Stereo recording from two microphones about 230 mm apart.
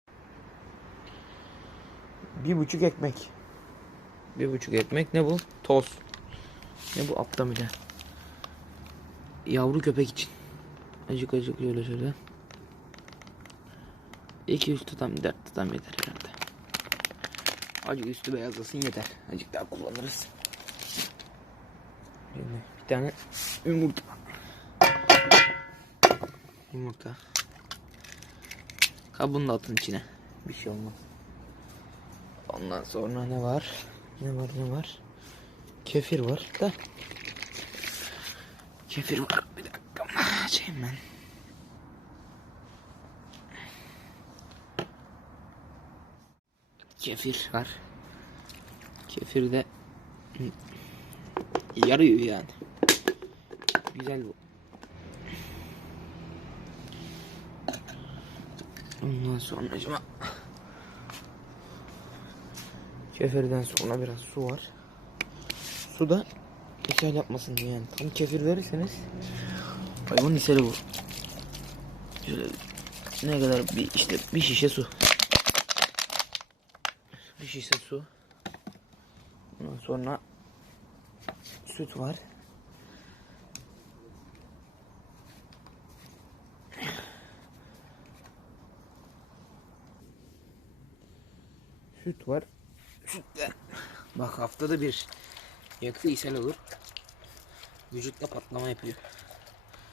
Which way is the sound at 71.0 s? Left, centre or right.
Centre.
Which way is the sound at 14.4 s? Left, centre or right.
Centre.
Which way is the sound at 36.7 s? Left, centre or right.
Right.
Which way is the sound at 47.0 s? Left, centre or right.
Right.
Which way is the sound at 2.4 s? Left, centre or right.
Centre.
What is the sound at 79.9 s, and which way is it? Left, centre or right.
Speech, centre.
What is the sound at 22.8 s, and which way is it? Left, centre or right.
Speech, centre.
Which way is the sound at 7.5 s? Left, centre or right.
Right.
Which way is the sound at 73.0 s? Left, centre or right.
Centre.